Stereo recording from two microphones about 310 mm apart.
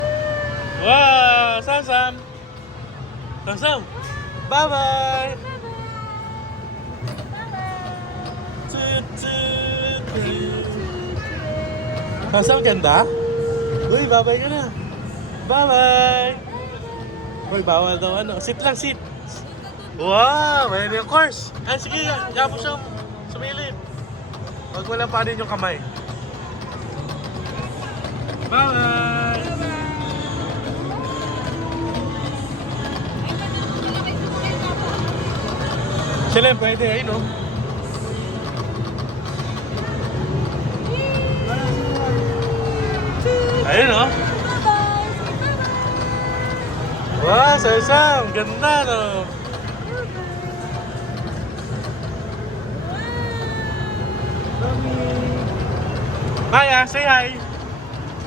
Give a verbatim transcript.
Wow, Sam-Sam. Sam-Sam. Bye-bye. Sam-Sam ganda? Uy, bye-bye ka na. Bye-bye. Uy, bawal daw ano. Sit lang, sit. Wow, may yung course. Ay, sige, kaya mo siyang sumilip. Huwag mo lang pa rin yung kamay. Bye-bye. Sila pwede, ayun o. Ayun o. Wow, Sam-Sam, ganda no. Maya, say hi.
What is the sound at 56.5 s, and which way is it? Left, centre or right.
Speech, centre.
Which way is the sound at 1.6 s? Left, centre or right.
Left.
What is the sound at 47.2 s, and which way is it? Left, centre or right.
Speech, centre.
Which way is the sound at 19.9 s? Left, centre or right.
Centre.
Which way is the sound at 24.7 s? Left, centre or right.
Centre.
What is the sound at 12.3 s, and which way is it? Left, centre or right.
Speech, centre.